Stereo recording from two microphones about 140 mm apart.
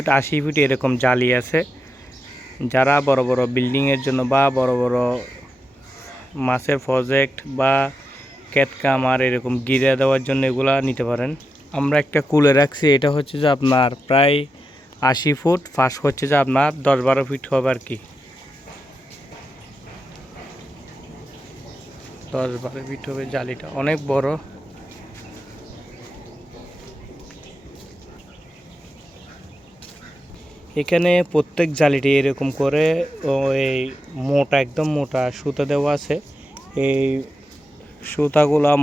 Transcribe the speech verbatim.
আশি ফিট এরকম জালি আছে। যারা বড় বড় বিল্ডিংয়ের জন্য বা বড় বড় মাছের প্রজেক্ট বা ক্যাটকামার এরকম গিরা দেওয়ার জন্য এগুলা নিতে পারেন। আমরা একটা কুলে রাখছি, এটা হচ্ছে যে আপনার প্রায় আশি ফুট, ফাঁস হচ্ছে যে আপনার দশ বারো ফিট হবে আর কি, দশ বারো ফিট হবে। জালিটা অনেক বড়। এখানে প্রত্যেক জালিটি এরকম করে ওই মোটা, একদম মোটা সুতা দেওয়া আছে। এই সুতাগুলা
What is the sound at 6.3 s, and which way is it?
Speech, 10° left (ahead or behind).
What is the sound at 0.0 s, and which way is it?
Speech, 15° left (ahead or behind).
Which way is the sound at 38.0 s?
15° left (ahead or behind).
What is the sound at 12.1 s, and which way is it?
Speech, 25° left (ahead or behind).